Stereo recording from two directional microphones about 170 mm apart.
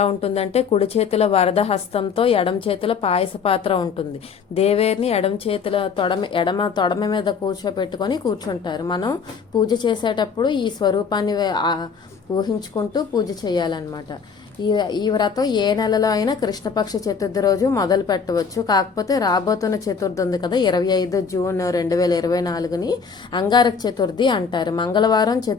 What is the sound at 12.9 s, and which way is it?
A woman's voice, 25° left (ahead or behind).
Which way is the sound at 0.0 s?
35° left (ahead or behind).